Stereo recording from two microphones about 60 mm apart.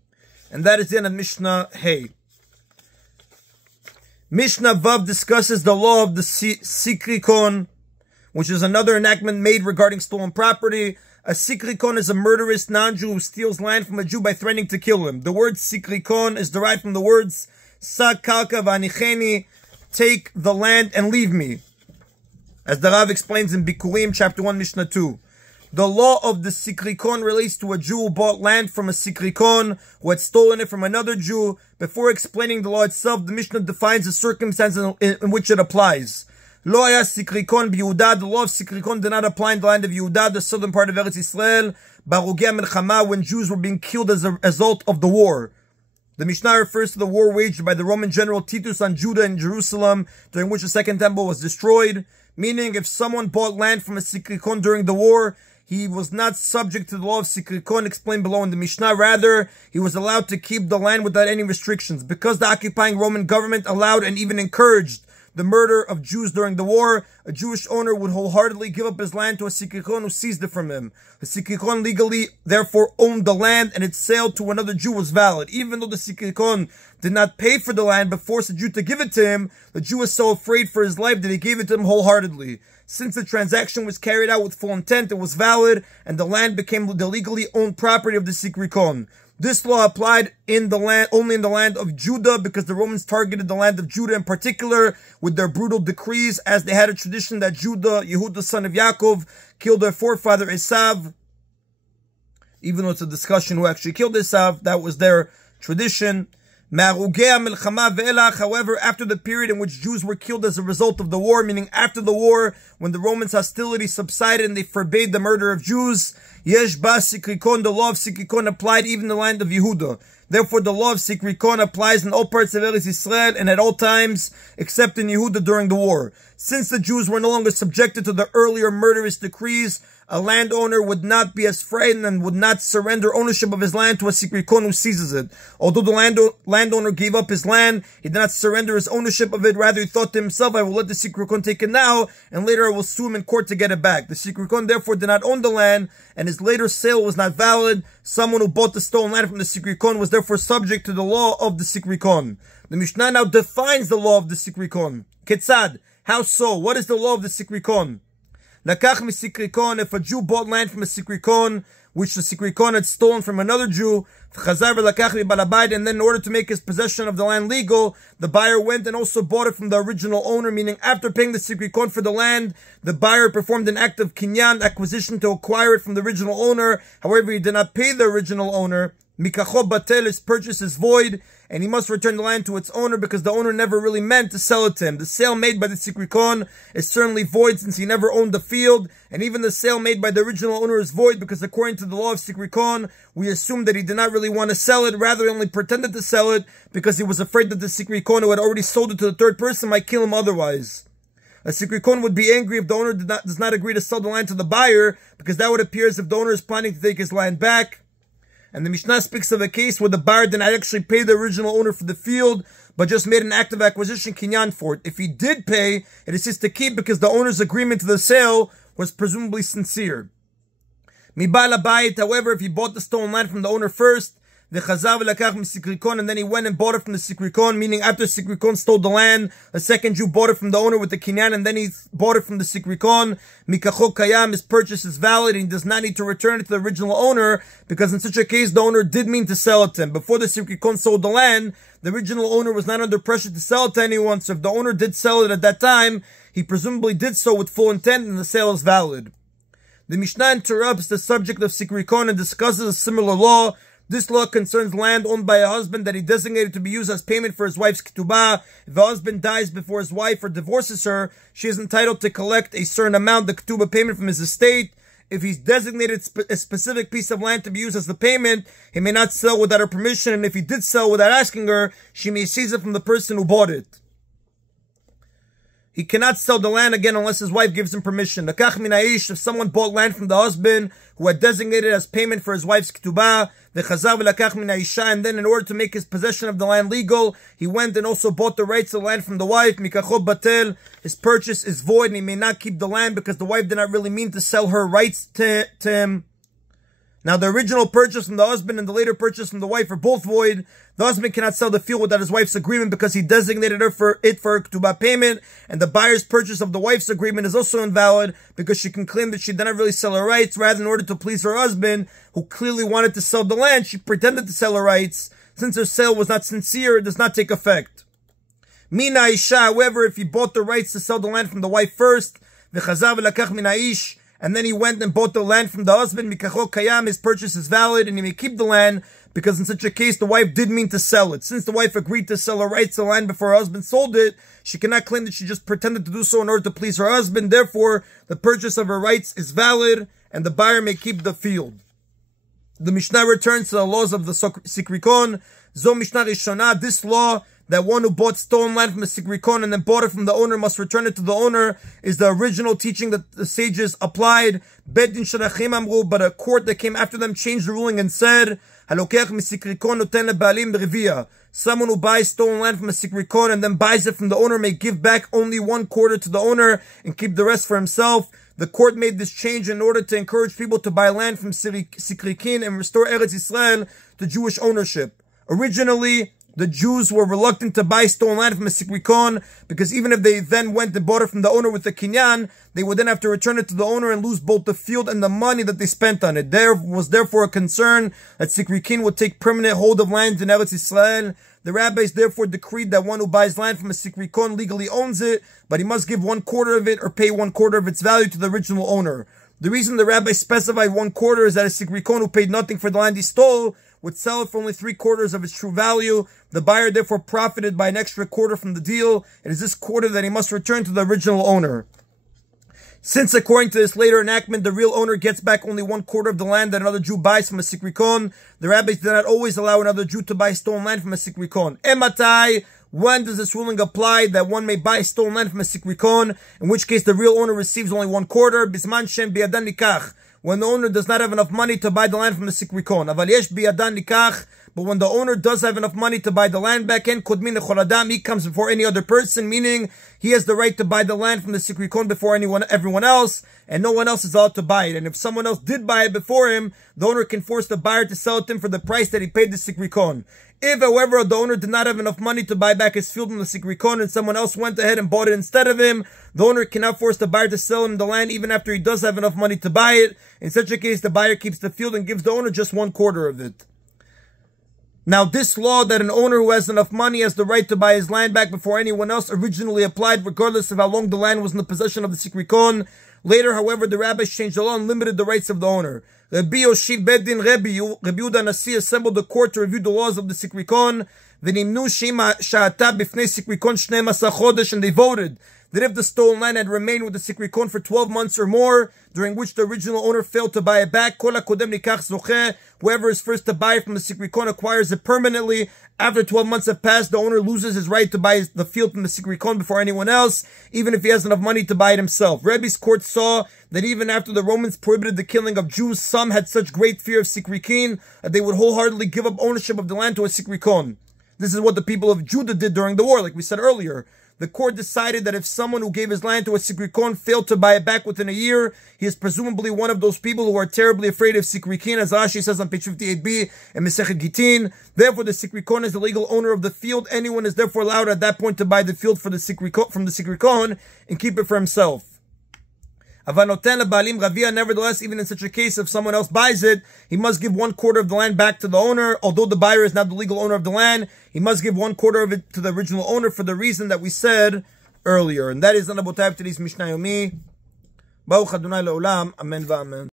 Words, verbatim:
And that is the end of Mishnah Hey. Mishnah Vav discusses the law of the Sikrikon, which is another enactment made regarding stolen property. A Sikrikon is a murderous non-Jew who steals land from a Jew by threatening to kill him. The word Sikrikon is derived from the words Sak Kalka Vanicheni, take the land and leave me, as the Rav explains in Bikurim, chapter one, Mishnah two. The law of the Sikrikon relates to a Jew who bought land from a Sikrikon who had stolen it from another Jew. Before explaining the law itself, the Mishnah defines the circumstances in, in, in which it applies. Lo haya Sikrikon b'Yehuda, the law of Sikrikon did not apply in the land of Yehuda, the southern part of Eretz Yisrael, Barugei Melchama, when Jews were being killed as a result of the war. The Mishnah refers to the war waged by the Roman general Titus on Judah and Jerusalem, during which the second temple was destroyed. Meaning, if someone bought land from a Sikrikon during the war, he was not subject to the law of Sikrikon explained below in the Mishnah. Rather, he was allowed to keep the land without any restrictions. Because the occupying Roman government allowed and even encouraged the murder of Jews during the war, a Jewish owner would wholeheartedly give up his land to a Sikrikon who seized it from him. The Sikrikon legally, therefore, owned the land, and its sale to another Jew was valid. Even though the Sikrikon did not pay for the land but forced the Jew to give it to him, the Jew was so afraid for his life that he gave it to him wholeheartedly. Since the transaction was carried out with full intent, it was valid, and the land became the legally owned property of the Sikrikon. This law applied in the land, only in the land of Judah, because the Romans targeted the land of Judah in particular with their brutal decrees, as they had a tradition that Judah, Yehuda, son of Yaakov, killed their forefather Esav. Even though it's a discussion who actually killed Esav, that was their tradition. However, after the period in which Jews were killed as a result of the war, meaning after the war, when the Romans' hostility subsided and they forbade the murder of Jews, Yesh ba Sikrikon, the law of Sikrikon applied even in the land of Yehuda. Therefore, the law of Sikrikon applies in all parts of Eretz Yisrael and at all times, except in Yehuda during the war. Since the Jews were no longer subjected to the earlier murderous decrees, a landowner would not be as frightened and would not surrender ownership of his land to a Sikrikon who seizes it. Although the land landowner gave up his land, he did not surrender his ownership of it. Rather, he thought to himself, I will let the Sikrikon take it now, and later I will sue him in court to get it back. The Sikrikon therefore did not own the land, and his later sale was not valid. Someone who bought the stolen land from the Sikrikon was therefore subject to the law of the Sikrikon. The Mishnah now defines the law of the Sikrikon. Ketzad, how so? What is the law of the Sikrikon? Lakach mi Sikrikon, if a Jew bought land from a Sikrikon, which the Sikrikon had stolen from another Jew, and then in order to make his possession of the land legal, the buyer went and also bought it from the original owner, meaning after paying the Sikrikon for the land, the buyer performed an act of kinyan, acquisition, to acquire it from the original owner. However, he did not pay the original owner. Mikacho batel, his purchase is void, and he must return the land to its owner because the owner never really meant to sell it to him. The sale made by the Sikrikon is certainly void since he never owned the field, and even the sale made by the original owner is void because according to the law of Sikrikon, we assume that he did not really want to sell it, rather he only pretended to sell it because he was afraid that the Sikrikon who had already sold it to the third person might kill him otherwise. A Sikrikon would be angry if the owner did not, does not agree to sell the land to the buyer, because that would appear as if the owner is planning to take his land back. And the Mishnah speaks of a case where the buyer did not actually pay the original owner for the field, but just made an act of acquisition, kinyan, for it. If he did pay, it is his to keep because the owner's agreement to the sale was presumably sincere. Mibal habayit, however, if he bought the stolen land from the owner first, v'chazav v'lakach mi-Sikrikon, and then he went and bought it from the Sikrikon, meaning after Sikrikon stole the land, a second Jew bought it from the owner with the kinyan, and then he bought it from the Sikrikon. Mikacho kayam, his purchase is valid, and he does not need to return it to the original owner, because in such a case, the owner did mean to sell it to him. Before the Sikrikon sold the land, the original owner was not under pressure to sell it to anyone, so if the owner did sell it at that time, he presumably did so with full intent, and the sale is valid. The Mishnah interrupts the subject of Sikrikon and discusses a similar law. This law concerns land owned by a husband that he designated to be used as payment for his wife's ketubah. If the husband dies before his wife or divorces her, she is entitled to collect a certain amount, the ketubah payment, from his estate. If he's designated spe a specific piece of land to be used as the payment, he may not sell without her permission, and if he did sell without asking her, she may seize it from the person who bought it. He cannot sell the land again unless his wife gives him permission. Lekach min ha'ish, if someone bought land from the husband who had designated as payment for his wife's ketubah, v'chazar v'lekach min ha'isha, and then in order to make his possession of the land legal, he went and also bought the rights of the land from the wife, mikacho batel, his purchase is void and he may not keep the land because the wife did not really mean to sell her rights to, to him. Now the original purchase from the husband and the later purchase from the wife are both void. The husband cannot sell the field without his wife's agreement because he designated her for it for her ketubah payment, and the buyer's purchase of the wife's agreement is also invalid because she can claim that she did not really sell her rights. Rather, in order to please her husband, who clearly wanted to sell the land, she pretended to sell her rights. Since her sale was not sincere, it does not take effect. Mina isha, however, if he bought the rights to sell the land from the wife first, v'chazav v'lakach min ha'ish, and then he went and bought the land from the husband, mikacho kayam, his purchase is valid, and he may keep the land, because in such a case, the wife did mean to sell it. Since the wife agreed to sell her rights to the land before her husband sold it, she cannot claim that she just pretended to do so in order to please her husband. Therefore, the purchase of her rights is valid, and the buyer may keep the field. The Mishnah returns to the laws of the Sikrikon. Zo Mishnah Rishonah, this law, that one who bought stolen land from a Sikrikon and then bought it from the owner must return it to the owner, is the original teaching that the sages applied. Bet din sharachim amru, but a court that came after them changed the ruling and said, Halokech misikrikon noten lebalim berivia. Someone who buys stolen land from a Sikrikon and then buys it from the owner may give back only one quarter to the owner and keep the rest for himself. The court made this change in order to encourage people to buy land from Sikrikin and restore Eretz Yisrael to Jewish ownership. Originally, the Jews were reluctant to buy stolen land from a Sikrikon because even if they then went and bought it from the owner with the kinyan, they would then have to return it to the owner and lose both the field and the money that they spent on it. There was therefore a concern that Sikrikin would take permanent hold of land in Eretz Yisrael. The rabbis therefore decreed that one who buys land from a Sikrikon legally owns it, but he must give one quarter of it or pay one quarter of its value to the original owner. The reason the rabbis specified one quarter is that a Sikrikon who paid nothing for the land he stole would sell it for only three quarters of its true value. The buyer therefore profited by an extra quarter from the deal. It is this quarter that he must return to the original owner. Since according to this later enactment, the real owner gets back only one quarter of the land that another Jew buys from a Sikrikon, the rabbis did not always allow another Jew to buy stolen land from a Sikrikon. Ematai, when does this ruling apply that one may buy stolen land from a Sikrikon, in which case the real owner receives only one quarter? Bisman shem biyadan nikach, when the owner does not have enough money to buy the land from the Sikrikon. Aval yesh biyadan nikach, but when the owner does have enough money to buy the land back in, kodmin lechoradam, he comes before any other person, meaning he has the right to buy the land from the Sikrikon before anyone, everyone else, and no one else is allowed to buy it. And if someone else did buy it before him, the owner can force the buyer to sell it to him for the price that he paid the Sikrikon. If, however, the owner did not have enough money to buy back his field from the Sikrikon and someone else went ahead and bought it instead of him, the owner cannot force the buyer to sell him the land even after he does have enough money to buy it. In such a case, the buyer keeps the field and gives the owner just one quarter of it. Now, this law that an owner who has enough money has the right to buy his land back before anyone else originally applied regardless of how long the land was in the possession of the Sikrikon. Later, however, the rabbis changed the law and limited the rights of the owner. Rabbi Yoshiv Bedin Rabbi Rabbi Yehuda Nasi assembled the court to review the laws of the Sikrikon. V'nimnu shema sha'ata b'fnei Sikrikon shnei masar chodesh, and they voted that if the stolen land had remained with the Sikrikon for twelve months or more, during which the original owner failed to buy it back, kol hakodem nikach zocheh, whoever is first to buy it from the Sikrikon acquires it permanently. After twelve months have passed, the owner loses his right to buy the field from the Sikrikon before anyone else, even if he has enough money to buy it himself. Rebbe's court saw that even after the Romans prohibited the killing of Jews, some had such great fear of Sikrikin that they would wholeheartedly give up ownership of the land to a Sikrikon. This is what the people of Judah did during the war, like we said earlier. The court decided that if someone who gave his land to a Sikrikon failed to buy it back within a year, he is presumably one of those people who are terribly afraid of Sikrikin, as Rashi says on page fifty-eight b in Masechet Gitin. Therefore, the Sikrikon is the legal owner of the field. Anyone is therefore allowed at that point to buy the field for the Sikrikon, from the Sikrikon and keep it for himself. Nevertheless, even in such a case, if someone else buys it, he must give one quarter of the land back to the owner. Although the buyer is not the legal owner of the land, he must give one quarter of it to the original owner for the reason that we said earlier. And that is on the bottom of today's Mishnah Yomi. Baruch Adonai Le'olam. Amen v'amen.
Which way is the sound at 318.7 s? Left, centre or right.
Centre.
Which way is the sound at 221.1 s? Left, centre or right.
Centre.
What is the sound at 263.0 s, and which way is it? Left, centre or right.
A man's voice, centre.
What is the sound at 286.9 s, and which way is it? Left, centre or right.
Speech, centre.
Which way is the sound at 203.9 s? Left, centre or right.
Left.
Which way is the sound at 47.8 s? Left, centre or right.
Centre.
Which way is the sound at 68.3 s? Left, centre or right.
Centre.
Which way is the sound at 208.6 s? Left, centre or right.
Left.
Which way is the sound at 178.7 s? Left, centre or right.
Left.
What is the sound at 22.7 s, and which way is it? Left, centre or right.
A man's voice, centre.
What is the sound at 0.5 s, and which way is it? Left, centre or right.
A man's voice, centre.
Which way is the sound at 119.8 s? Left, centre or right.
Centre.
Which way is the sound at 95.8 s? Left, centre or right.
Centre.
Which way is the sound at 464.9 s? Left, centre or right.
Centre.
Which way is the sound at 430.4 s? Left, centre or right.
Centre.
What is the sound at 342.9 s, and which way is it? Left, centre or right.
A man's voice, centre.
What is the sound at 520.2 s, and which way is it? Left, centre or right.
Speech, centre.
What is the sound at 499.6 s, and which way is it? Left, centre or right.
Speech, centre.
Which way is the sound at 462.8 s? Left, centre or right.
Centre.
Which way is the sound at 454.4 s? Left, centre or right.
Centre.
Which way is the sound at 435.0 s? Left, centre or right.
Centre.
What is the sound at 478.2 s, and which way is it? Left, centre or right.
Speech, centre.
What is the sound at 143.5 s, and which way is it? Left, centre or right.
Speech, centre.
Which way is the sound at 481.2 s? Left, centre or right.
Centre.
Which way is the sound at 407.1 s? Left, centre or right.
Centre.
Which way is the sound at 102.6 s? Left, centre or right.
Centre.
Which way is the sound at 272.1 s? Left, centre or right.
Centre.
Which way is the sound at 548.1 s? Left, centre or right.
Centre.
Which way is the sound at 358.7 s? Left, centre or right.
Centre.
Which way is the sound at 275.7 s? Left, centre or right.
Centre.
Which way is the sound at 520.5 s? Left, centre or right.
Centre.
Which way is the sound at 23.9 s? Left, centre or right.
Centre.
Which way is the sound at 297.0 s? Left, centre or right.
Centre.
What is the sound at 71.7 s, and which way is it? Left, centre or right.
A man's voice, centre.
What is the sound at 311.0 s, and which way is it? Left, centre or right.
Speech, centre.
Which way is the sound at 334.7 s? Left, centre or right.
Centre.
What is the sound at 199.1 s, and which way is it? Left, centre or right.
Speech, left.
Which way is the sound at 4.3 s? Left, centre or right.
Centre.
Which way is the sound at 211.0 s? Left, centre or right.
Centre.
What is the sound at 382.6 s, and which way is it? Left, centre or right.
A man's voice, centre.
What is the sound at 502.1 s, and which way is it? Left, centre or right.
Speech, left.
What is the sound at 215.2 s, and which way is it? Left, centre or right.
Speech, centre.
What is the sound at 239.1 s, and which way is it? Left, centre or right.
A man's voice, left.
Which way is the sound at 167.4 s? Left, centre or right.
Centre.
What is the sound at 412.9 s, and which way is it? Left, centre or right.
A man's voice, centre.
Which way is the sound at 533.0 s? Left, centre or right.
Centre.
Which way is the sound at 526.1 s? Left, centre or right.
Centre.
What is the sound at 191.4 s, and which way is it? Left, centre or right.
Speech, left.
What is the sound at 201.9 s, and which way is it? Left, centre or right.
Speech, centre.